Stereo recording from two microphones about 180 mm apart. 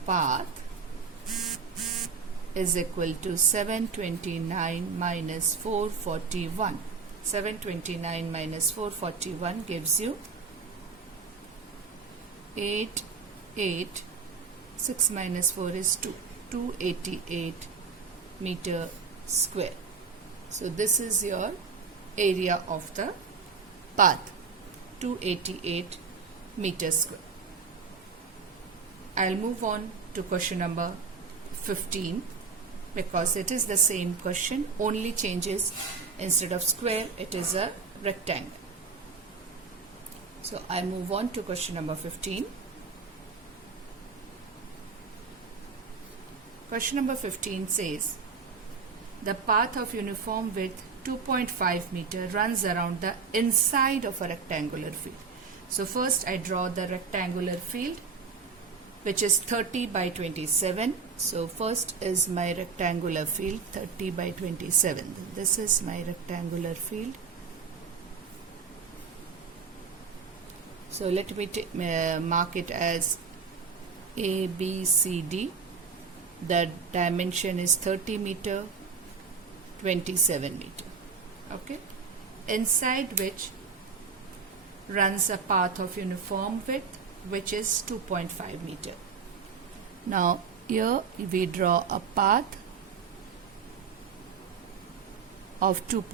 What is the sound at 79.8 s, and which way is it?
Speech, 40° right (ahead or behind).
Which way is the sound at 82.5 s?
45° right (ahead or behind).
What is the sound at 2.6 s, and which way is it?
A woman's voice, 45° right (ahead or behind).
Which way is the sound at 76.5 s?
40° right (ahead or behind).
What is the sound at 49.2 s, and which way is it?
Speech, 50° right (ahead or behind).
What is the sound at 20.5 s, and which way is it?
A woman's voice, 40° right (ahead or behind).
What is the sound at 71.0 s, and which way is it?
Speech, 35° right (ahead or behind).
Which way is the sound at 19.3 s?
35° right (ahead or behind).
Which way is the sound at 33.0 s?
45° right (ahead or behind).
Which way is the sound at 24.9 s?
35° right (ahead or behind).